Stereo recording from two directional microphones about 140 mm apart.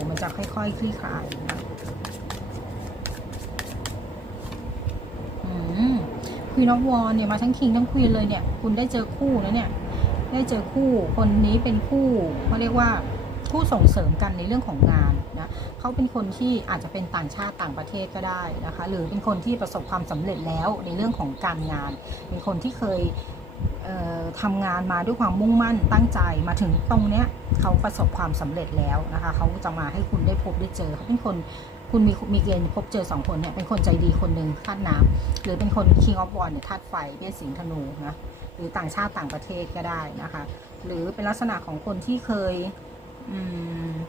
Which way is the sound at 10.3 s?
30° right (ahead or behind).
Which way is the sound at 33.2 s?
10° right (ahead or behind).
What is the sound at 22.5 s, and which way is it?
A woman's voice, 20° right (ahead or behind).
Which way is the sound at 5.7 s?
30° right (ahead or behind).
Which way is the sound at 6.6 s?
30° right (ahead or behind).